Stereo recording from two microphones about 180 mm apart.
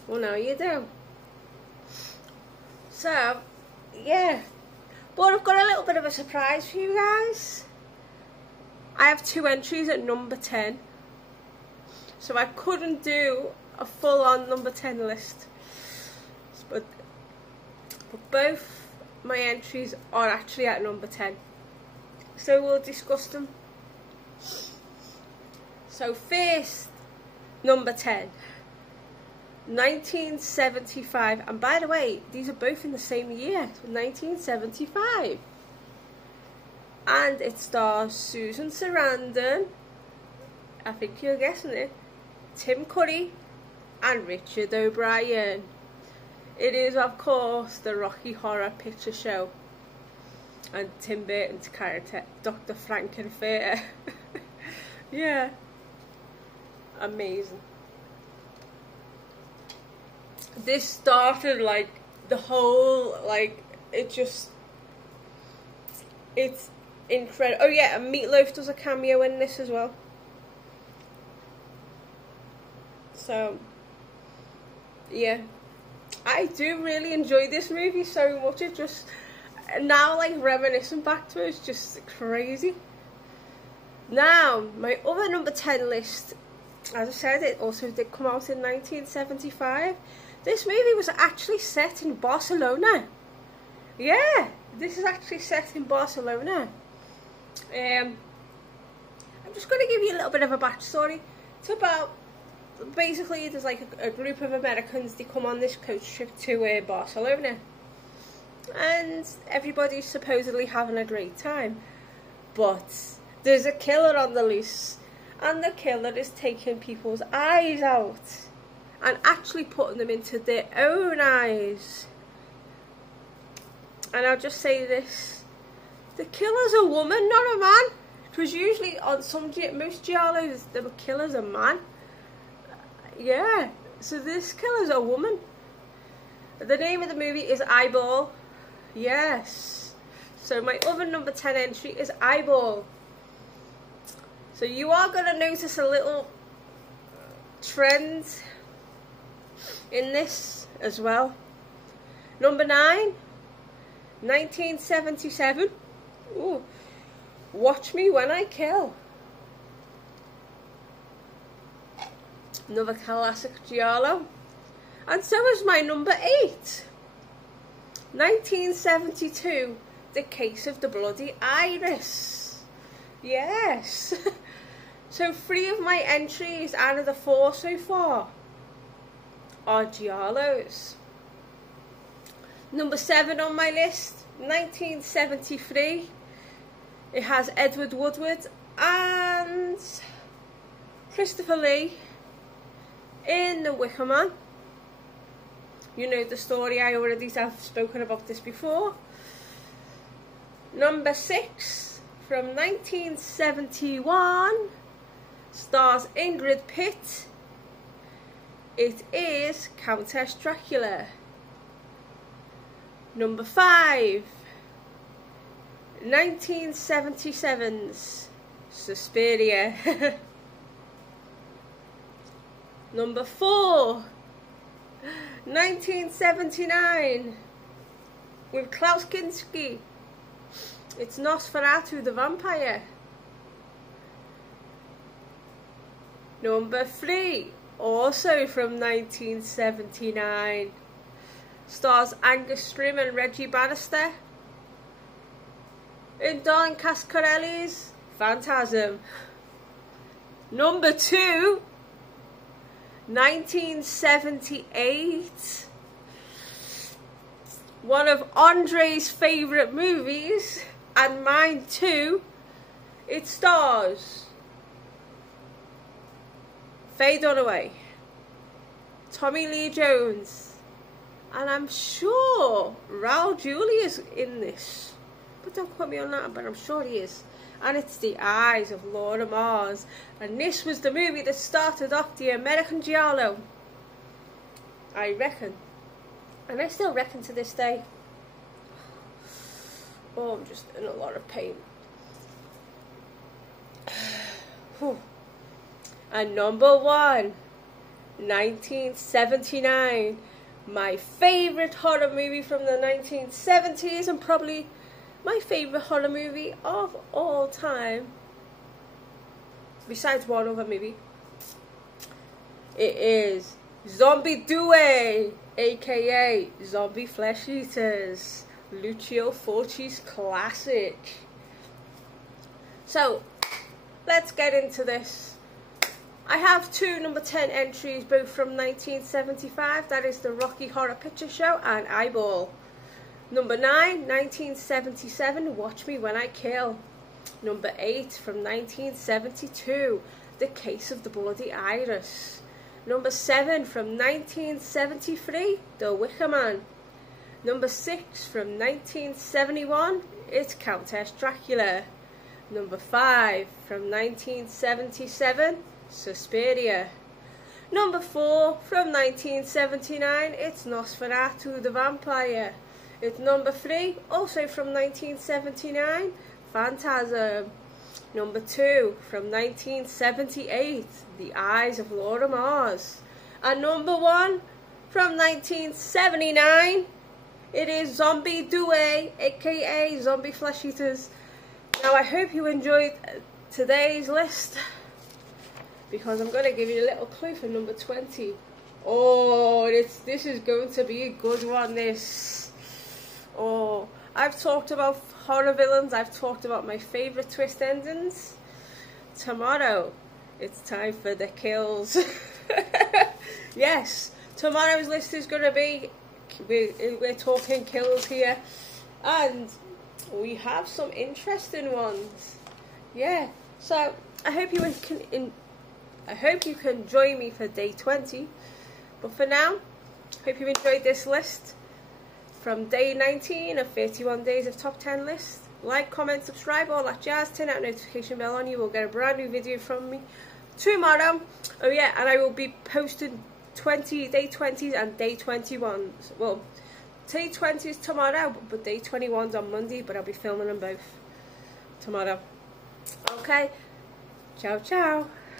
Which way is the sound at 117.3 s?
5° left (ahead or behind).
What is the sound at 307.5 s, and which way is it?
A woman's voice, 10° left (ahead or behind).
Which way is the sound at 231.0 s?
10° left (ahead or behind).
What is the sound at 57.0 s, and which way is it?
A woman's voice, centre (ahead or behind).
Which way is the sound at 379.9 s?
15° left (ahead or behind).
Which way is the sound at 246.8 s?
10° left (ahead or behind).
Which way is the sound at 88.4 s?
10° left (ahead or behind).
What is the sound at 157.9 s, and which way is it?
A woman's voice, centre (ahead or behind).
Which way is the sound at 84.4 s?
Centre (ahead or behind).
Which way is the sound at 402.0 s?
Centre (ahead or behind).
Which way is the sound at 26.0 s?
5° right (ahead or behind).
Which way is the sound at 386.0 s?
5° left (ahead or behind).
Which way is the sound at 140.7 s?
Centre (ahead or behind).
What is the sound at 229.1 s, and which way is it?
A woman's voice, 5° left (ahead or behind).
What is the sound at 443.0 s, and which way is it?
A woman's voice, centre (ahead or behind).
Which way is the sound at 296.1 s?
5° left (ahead or behind).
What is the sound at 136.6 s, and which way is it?
Speech, 10° left (ahead or behind).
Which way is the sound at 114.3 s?
Centre (ahead or behind).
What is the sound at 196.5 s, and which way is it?
A woman's voice, 10° right (ahead or behind).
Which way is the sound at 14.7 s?
5° left (ahead or behind).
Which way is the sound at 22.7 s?
5° left (ahead or behind).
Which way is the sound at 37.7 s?
5° left (ahead or behind).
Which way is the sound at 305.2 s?
5° left (ahead or behind).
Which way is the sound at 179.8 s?
5° right (ahead or behind).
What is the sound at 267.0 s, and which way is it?
A woman's voice, 5° left (ahead or behind).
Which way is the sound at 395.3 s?
5° left (ahead or behind).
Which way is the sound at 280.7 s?
10° left (ahead or behind).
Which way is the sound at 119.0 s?
5° left (ahead or behind).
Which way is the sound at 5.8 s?
5° right (ahead or behind).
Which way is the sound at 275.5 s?
Centre (ahead or behind).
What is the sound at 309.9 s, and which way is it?
A woman's voice, centre (ahead or behind).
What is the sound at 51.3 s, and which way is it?
A woman's voice, 5° right (ahead or behind).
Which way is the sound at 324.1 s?
5° left (ahead or behind).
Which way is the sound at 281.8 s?
Centre (ahead or behind).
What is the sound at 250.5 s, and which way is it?
A woman's voice, 10° left (ahead or behind).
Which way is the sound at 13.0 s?
10° left (ahead or behind).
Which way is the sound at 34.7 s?
25° left (ahead or behind).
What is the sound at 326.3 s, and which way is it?
A woman's voice, 10° left (ahead or behind).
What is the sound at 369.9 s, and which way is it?
Speech, 10° right (ahead or behind).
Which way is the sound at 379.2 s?
15° left (ahead or behind).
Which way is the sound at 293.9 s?
Centre (ahead or behind).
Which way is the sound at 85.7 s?
10° left (ahead or behind).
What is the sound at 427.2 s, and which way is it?
A woman's voice, 5° left (ahead or behind).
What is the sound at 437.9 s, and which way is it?
A woman's voice, 5° right (ahead or behind).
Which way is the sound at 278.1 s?
5° left (ahead or behind).